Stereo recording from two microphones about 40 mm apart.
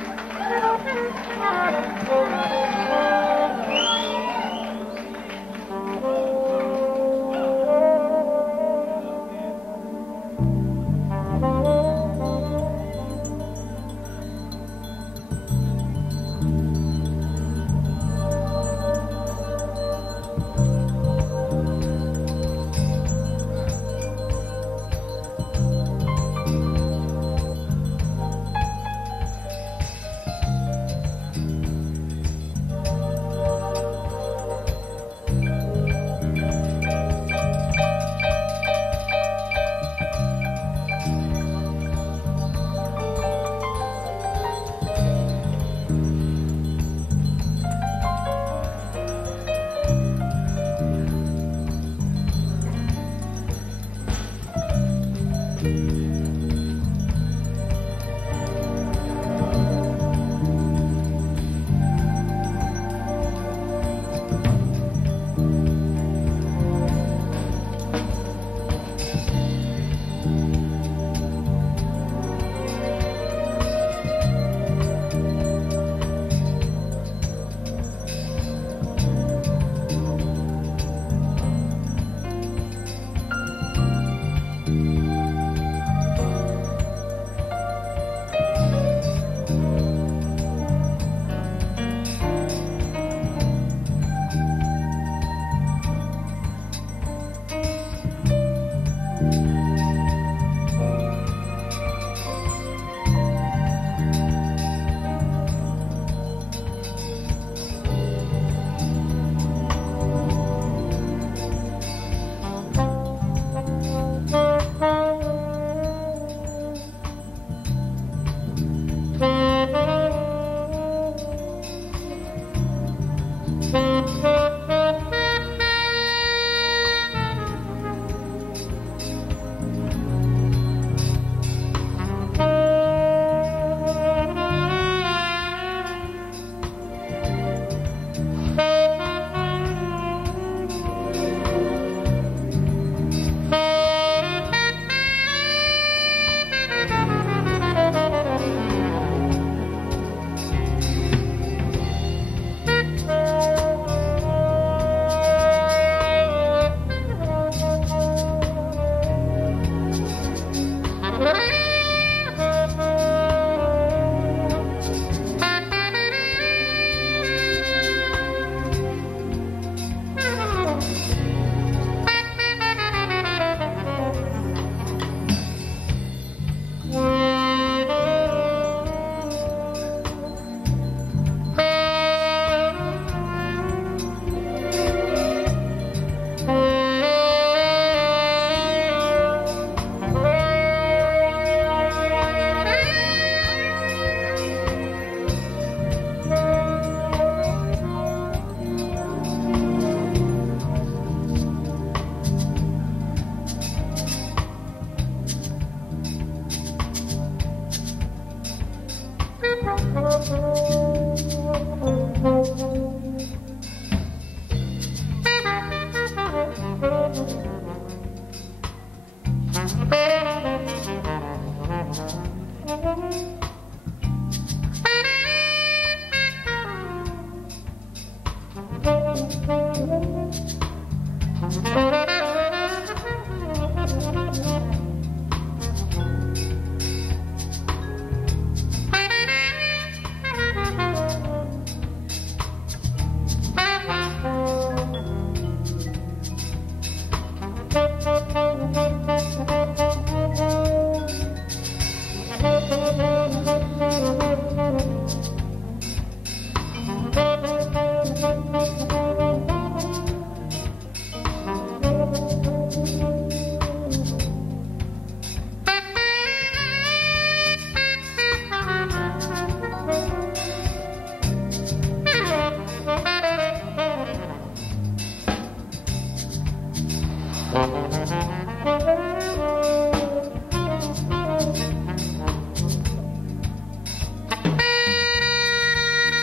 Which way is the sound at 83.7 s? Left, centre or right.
Right.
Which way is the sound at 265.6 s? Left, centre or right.
Right.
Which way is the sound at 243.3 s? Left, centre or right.
Right.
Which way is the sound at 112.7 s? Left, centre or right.
Right.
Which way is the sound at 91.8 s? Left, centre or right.
Right.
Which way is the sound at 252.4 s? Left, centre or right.
Right.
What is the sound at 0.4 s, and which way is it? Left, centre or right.
Music, right.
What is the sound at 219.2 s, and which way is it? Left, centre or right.
Music, right.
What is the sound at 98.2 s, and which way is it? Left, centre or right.
Organ, right.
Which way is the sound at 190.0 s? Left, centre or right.
Right.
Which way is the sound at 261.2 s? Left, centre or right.
Right.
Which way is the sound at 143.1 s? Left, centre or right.
Right.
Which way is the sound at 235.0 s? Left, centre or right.
Right.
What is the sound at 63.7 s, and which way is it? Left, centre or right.
Music, right.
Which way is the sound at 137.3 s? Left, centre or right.
Right.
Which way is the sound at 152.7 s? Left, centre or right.
Right.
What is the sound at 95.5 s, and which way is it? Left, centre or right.
Music, right.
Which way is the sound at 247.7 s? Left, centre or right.
Right.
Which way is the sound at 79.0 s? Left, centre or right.
Right.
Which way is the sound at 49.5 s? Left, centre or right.
Right.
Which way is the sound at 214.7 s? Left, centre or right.
Right.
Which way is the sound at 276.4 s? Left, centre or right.
Right.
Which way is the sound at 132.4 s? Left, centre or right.
Right.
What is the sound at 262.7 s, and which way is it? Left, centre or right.
Music, right.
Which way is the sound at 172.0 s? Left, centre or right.
Right.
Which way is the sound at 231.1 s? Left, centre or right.
Right.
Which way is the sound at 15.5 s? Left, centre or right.
Right.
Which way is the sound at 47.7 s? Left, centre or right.
Right.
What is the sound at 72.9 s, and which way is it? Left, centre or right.
Music, right.